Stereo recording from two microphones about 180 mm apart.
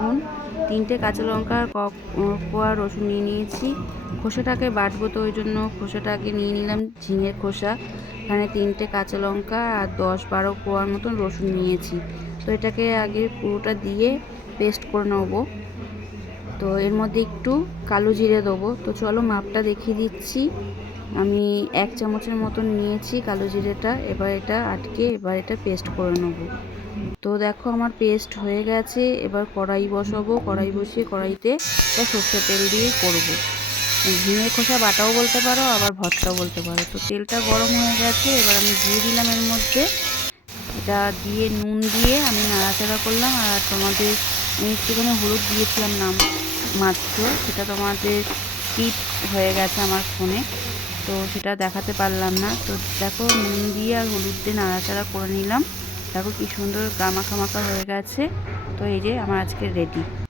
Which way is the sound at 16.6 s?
20° left (ahead or behind).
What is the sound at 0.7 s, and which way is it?
A woman's voice, 15° left (ahead or behind).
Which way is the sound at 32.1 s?
60° right (ahead or behind).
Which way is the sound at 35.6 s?
Centre (ahead or behind).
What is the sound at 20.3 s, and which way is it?
A woman's voice, 20° left (ahead or behind).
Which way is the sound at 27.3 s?
20° left (ahead or behind).